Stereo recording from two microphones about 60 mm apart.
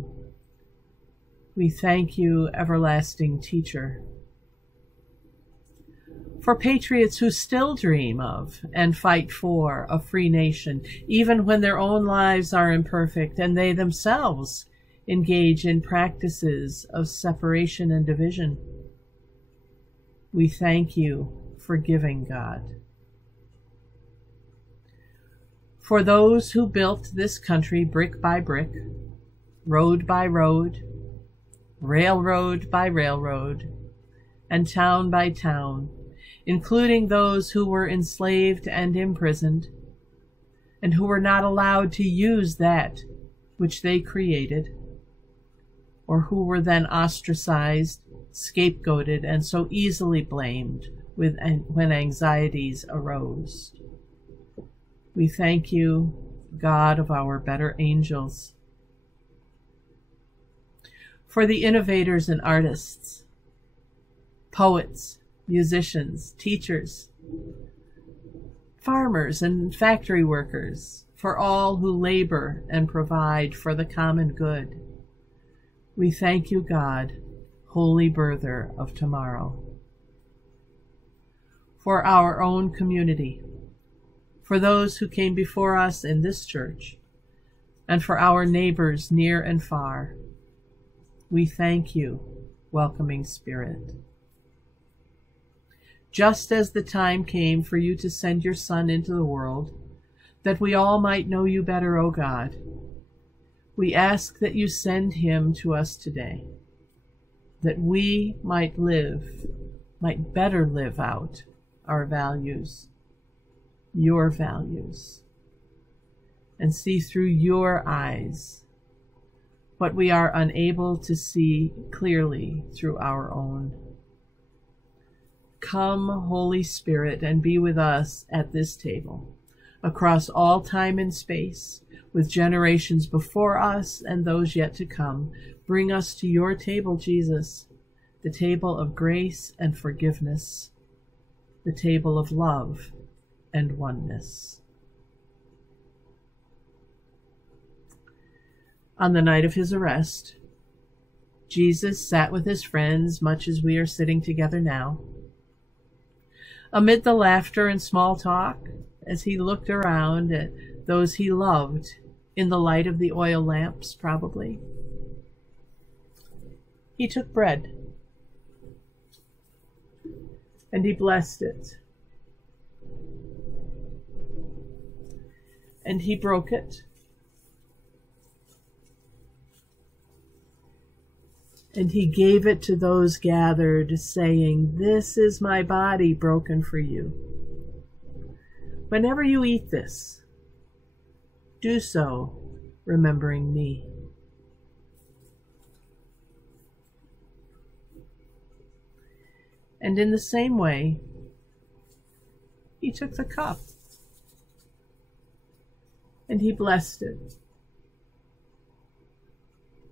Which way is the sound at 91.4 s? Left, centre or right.
Centre.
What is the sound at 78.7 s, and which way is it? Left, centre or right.
Speech, centre.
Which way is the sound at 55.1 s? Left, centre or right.
Centre.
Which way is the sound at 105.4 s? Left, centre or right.
Centre.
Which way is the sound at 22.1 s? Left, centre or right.
Centre.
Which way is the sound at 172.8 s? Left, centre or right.
Left.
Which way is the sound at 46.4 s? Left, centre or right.
Centre.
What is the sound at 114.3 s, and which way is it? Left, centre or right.
Speech, centre.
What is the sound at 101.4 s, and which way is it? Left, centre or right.
Speech, centre.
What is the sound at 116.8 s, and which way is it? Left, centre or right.
Speech, centre.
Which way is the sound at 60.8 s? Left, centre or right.
Centre.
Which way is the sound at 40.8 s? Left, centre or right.
Centre.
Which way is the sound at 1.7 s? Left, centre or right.
Centre.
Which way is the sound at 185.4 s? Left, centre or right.
Centre.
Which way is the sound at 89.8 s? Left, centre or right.
Centre.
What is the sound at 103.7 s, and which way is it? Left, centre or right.
Speech, centre.